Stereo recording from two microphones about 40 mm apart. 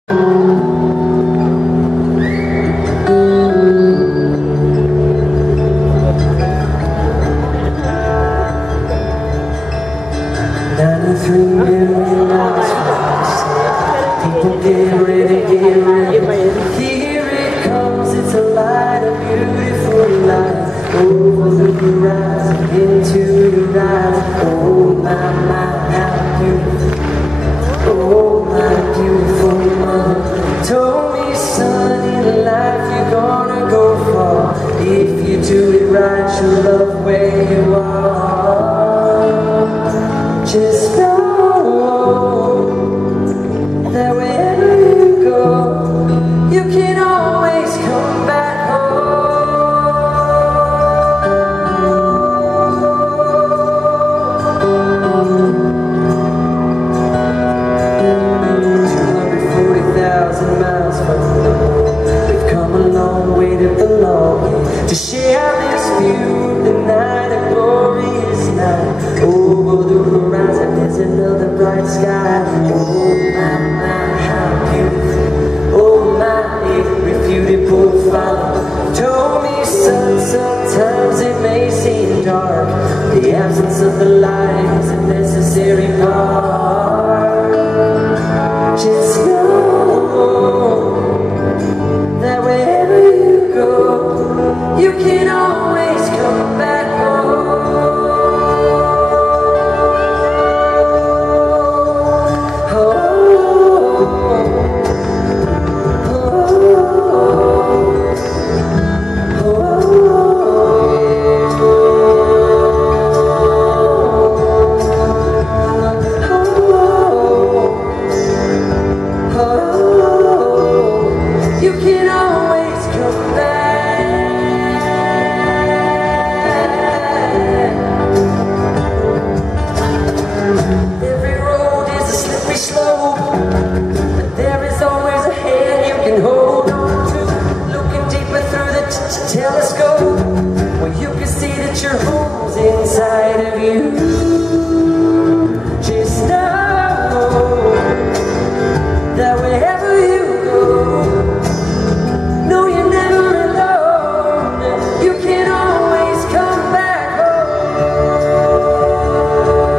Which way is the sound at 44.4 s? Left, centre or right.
Centre.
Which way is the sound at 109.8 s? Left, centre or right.
Centre.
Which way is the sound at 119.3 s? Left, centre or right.
Centre.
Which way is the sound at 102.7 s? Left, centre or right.
Centre.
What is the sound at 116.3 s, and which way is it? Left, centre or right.
Music, centre.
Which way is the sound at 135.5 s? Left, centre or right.
Centre.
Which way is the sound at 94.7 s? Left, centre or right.
Centre.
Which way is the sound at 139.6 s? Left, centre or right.
Centre.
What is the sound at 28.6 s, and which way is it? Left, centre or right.
Music, centre.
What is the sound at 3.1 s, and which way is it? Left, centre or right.
Music, centre.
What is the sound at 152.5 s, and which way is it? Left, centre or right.
Music, centre.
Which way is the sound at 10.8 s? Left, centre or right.
Centre.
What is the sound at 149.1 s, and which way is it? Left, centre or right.
Music, centre.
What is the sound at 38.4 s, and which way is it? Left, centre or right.
Music, centre.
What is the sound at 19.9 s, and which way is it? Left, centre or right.
Music, centre.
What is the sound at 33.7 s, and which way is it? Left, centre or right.
Music, centre.